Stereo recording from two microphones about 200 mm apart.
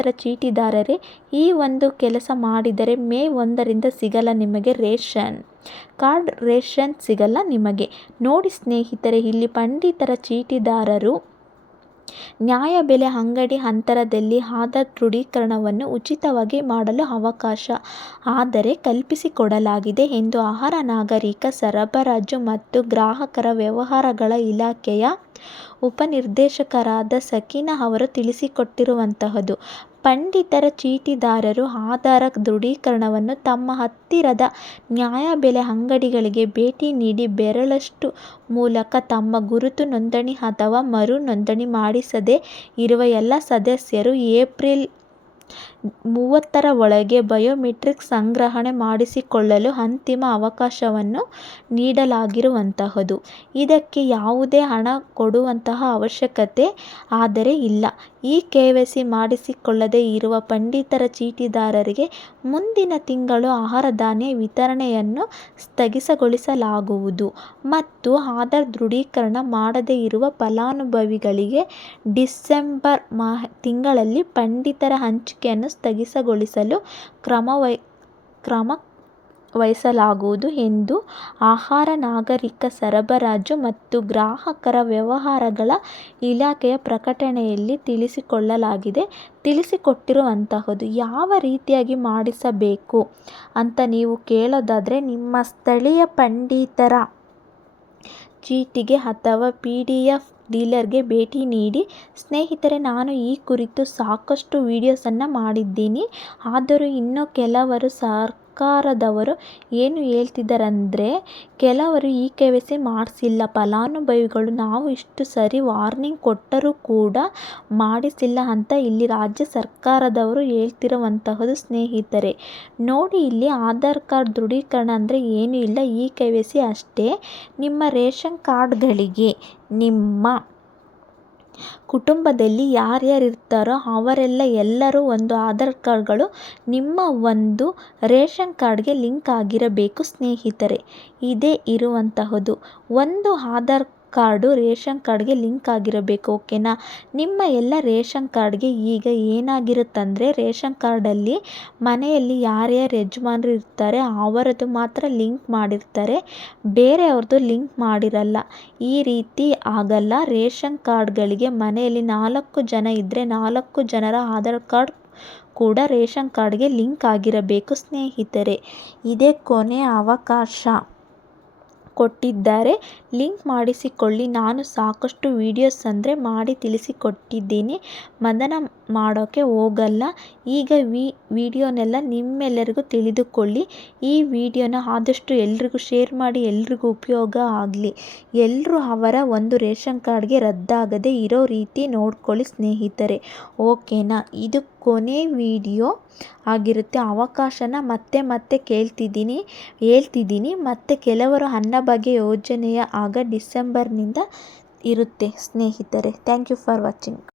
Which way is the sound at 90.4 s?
5° right (ahead or behind).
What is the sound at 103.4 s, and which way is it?
Speech, 35° right (ahead or behind).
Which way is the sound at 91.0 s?
30° right (ahead or behind).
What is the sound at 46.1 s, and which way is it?
A woman's voice, 30° right (ahead or behind).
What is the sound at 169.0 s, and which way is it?
Speech, 25° left (ahead or behind).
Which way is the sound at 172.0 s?
25° right (ahead or behind).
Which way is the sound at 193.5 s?
20° left (ahead or behind).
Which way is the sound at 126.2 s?
35° right (ahead or behind).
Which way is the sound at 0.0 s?
30° right (ahead or behind).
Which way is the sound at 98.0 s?
10° left (ahead or behind).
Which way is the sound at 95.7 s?
15° left (ahead or behind).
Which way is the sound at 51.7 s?
30° right (ahead or behind).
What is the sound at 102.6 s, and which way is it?
Speech, 30° right (ahead or behind).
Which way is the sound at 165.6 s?
30° right (ahead or behind).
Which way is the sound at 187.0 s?
5° left (ahead or behind).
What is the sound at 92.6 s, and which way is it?
A woman's voice, 5° right (ahead or behind).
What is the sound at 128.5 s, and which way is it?
A woman's voice, 10° left (ahead or behind).